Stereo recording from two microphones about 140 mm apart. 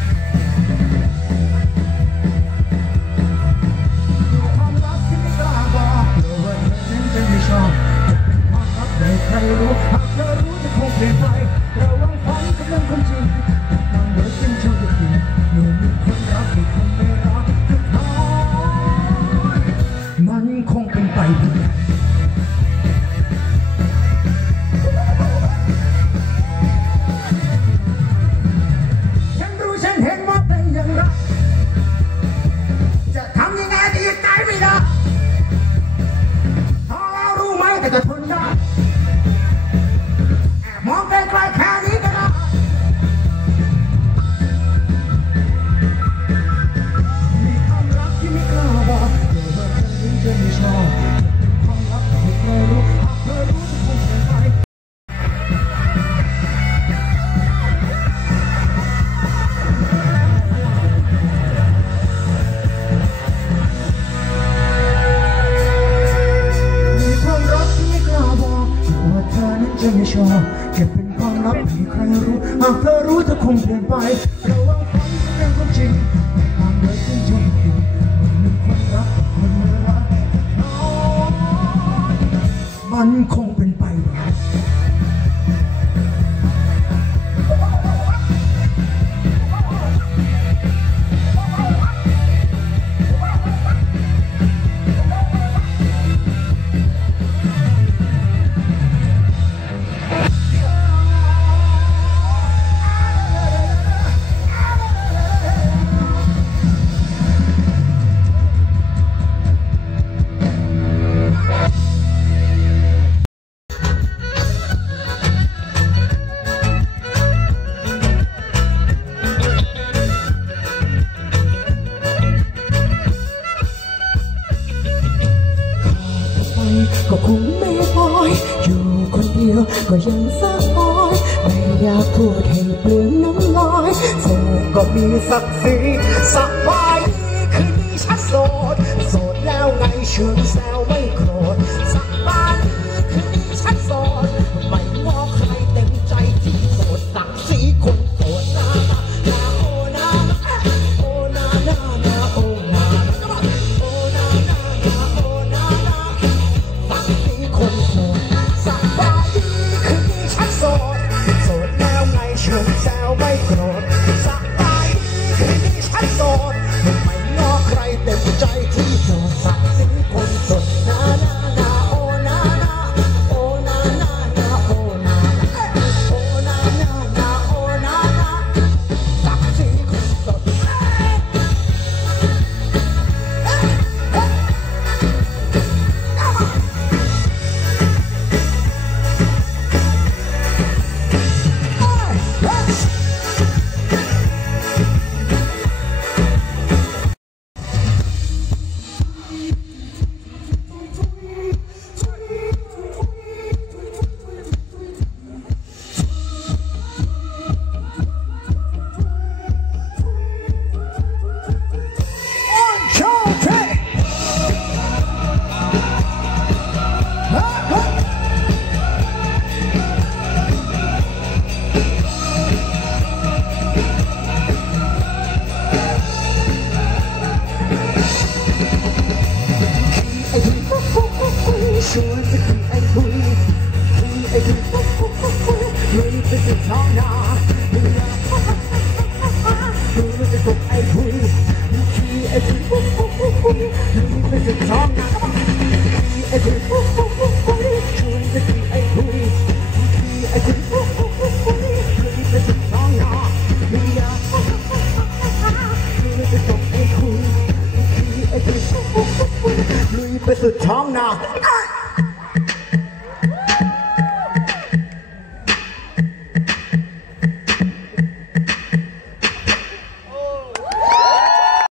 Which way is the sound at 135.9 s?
10° left (ahead or behind).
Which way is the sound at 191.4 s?
Centre (ahead or behind).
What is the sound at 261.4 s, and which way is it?
Music, 20° left (ahead or behind).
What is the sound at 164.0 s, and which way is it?
Music, 10° left (ahead or behind).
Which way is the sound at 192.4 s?
20° left (ahead or behind).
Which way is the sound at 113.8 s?
45° left (ahead or behind).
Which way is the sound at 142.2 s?
25° left (ahead or behind).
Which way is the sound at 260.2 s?
25° left (ahead or behind).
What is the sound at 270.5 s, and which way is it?
Crowd, 75° right (ahead or behind).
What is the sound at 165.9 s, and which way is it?
Music, 15° left (ahead or behind).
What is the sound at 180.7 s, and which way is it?
Music, 40° left (ahead or behind).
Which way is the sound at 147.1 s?
45° left (ahead or behind).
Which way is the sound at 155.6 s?
50° left (ahead or behind).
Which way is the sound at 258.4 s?
30° left (ahead or behind).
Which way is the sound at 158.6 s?
30° left (ahead or behind).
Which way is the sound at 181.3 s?
40° left (ahead or behind).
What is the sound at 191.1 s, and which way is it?
Music, 20° left (ahead or behind).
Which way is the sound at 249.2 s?
25° left (ahead or behind).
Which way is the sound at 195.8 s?
15° left (ahead or behind).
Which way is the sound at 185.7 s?
15° left (ahead or behind).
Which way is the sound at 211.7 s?
40° left (ahead or behind).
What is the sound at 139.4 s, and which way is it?
Music, 25° left (ahead or behind).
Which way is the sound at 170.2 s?
40° left (ahead or behind).